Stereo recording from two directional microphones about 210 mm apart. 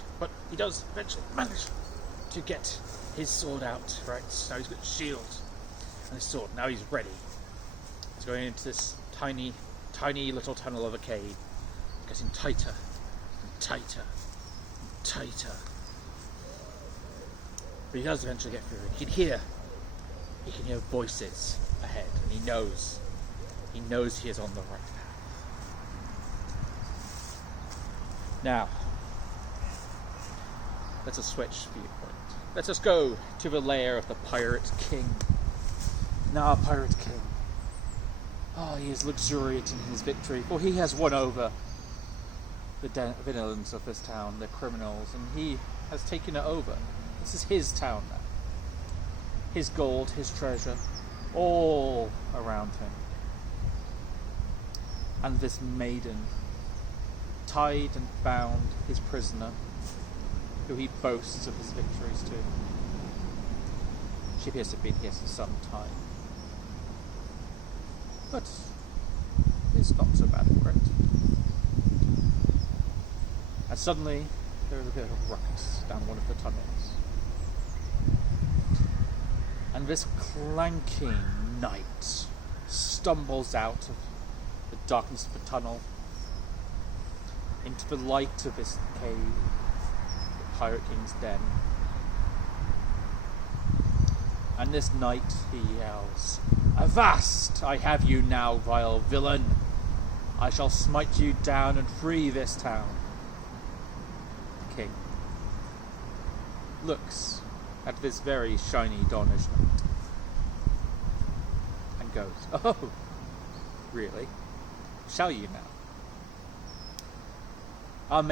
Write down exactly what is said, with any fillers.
But he does eventually manage to get his sword out. Right, now he's got his shield and his sword. Now he's ready. He's going into this tiny, tiny little tunnel of a cave, getting tighter and tighter and tighter. But he does eventually get through. He can hear, he can hear voices ahead, and he knows, he knows he is on the right path. Now, let us switch viewpoint. Let us go to the lair of the Pirate King. Now, our Pirate King. Oh, he is luxuriating in his victory, for he has won over the de- villains of this town, the criminals, and he has taken it over. This is his town now. His gold, his treasure, all around him. And this maiden, tied and bound, his prisoner, who he boasts of his victories to. She appears to have been here for some time. But it's not so bad for it. And suddenly, there is a bit of a ruckus down one of the tunnels. And this clanking knight stumbles out of the darkness of the tunnel into the light of this cave, the Pirate King's den. And this knight, he yells, "Avast! I have you now, vile villain! I shall smite you down and free this town." The king looks at this very shiny Dornish knight and goes, "Oh, really? Shall you now?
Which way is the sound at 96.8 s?
5° right (ahead or behind).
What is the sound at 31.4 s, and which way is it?
Speech, centre (ahead or behind).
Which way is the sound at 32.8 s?
Centre (ahead or behind).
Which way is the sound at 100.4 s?
5° right (ahead or behind).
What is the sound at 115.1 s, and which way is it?
Speech, 5° right (ahead or behind).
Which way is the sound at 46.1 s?
5° right (ahead or behind).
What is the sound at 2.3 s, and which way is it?
Speech, 5° left (ahead or behind).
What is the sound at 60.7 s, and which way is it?
Speech, 5° right (ahead or behind).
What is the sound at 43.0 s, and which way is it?
Speech, 5° right (ahead or behind).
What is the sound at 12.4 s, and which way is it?
Speech, centre (ahead or behind).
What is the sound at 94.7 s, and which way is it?
Speech, 5° right (ahead or behind).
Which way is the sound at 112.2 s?
5° right (ahead or behind).